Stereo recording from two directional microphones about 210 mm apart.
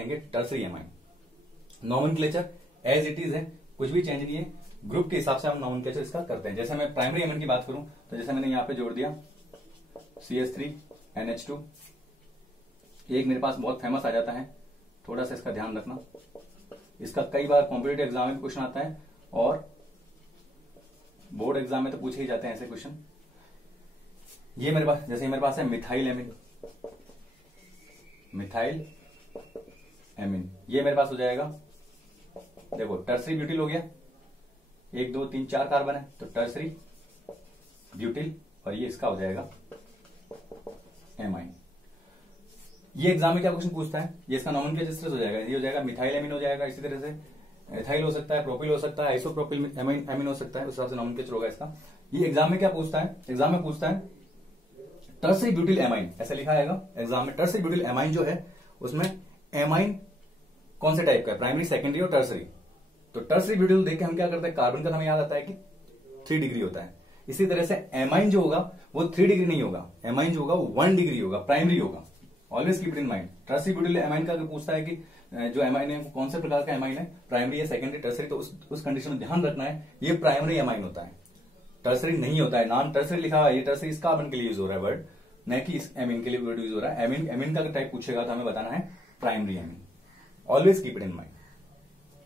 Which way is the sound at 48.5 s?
20° right (ahead or behind).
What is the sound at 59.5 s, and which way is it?
Speech, 15° right (ahead or behind).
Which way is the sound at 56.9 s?
15° right (ahead or behind).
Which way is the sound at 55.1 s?
Centre (ahead or behind).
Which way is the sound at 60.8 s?
15° right (ahead or behind).